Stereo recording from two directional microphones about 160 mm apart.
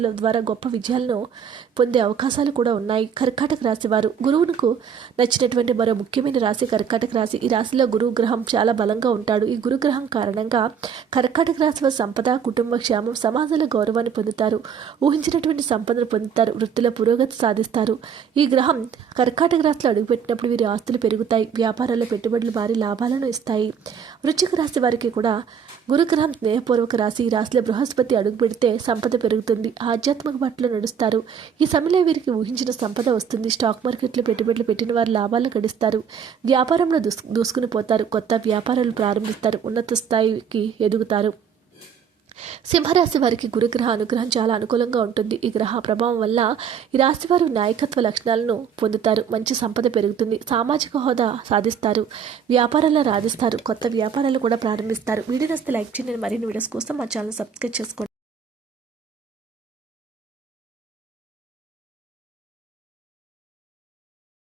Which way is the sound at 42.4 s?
35° right (ahead or behind).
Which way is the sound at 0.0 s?
35° right (ahead or behind).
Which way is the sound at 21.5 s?
25° right (ahead or behind).